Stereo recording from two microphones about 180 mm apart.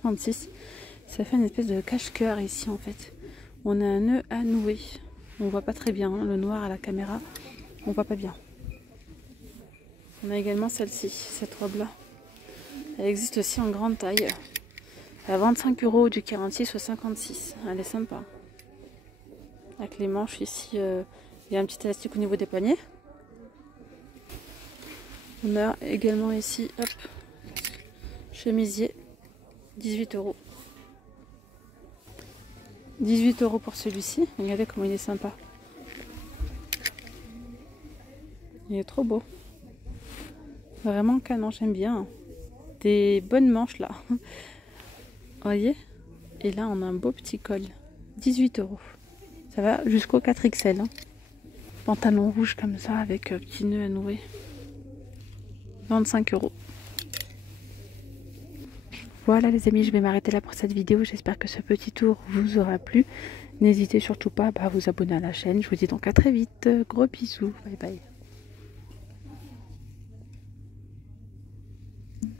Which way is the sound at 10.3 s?
10° left (ahead or behind).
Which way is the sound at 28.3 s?
Centre (ahead or behind).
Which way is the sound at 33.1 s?
5° left (ahead or behind).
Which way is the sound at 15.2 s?
10° left (ahead or behind).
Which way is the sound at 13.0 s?
Centre (ahead or behind).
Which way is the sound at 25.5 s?
Centre (ahead or behind).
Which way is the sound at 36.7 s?
20° right (ahead or behind).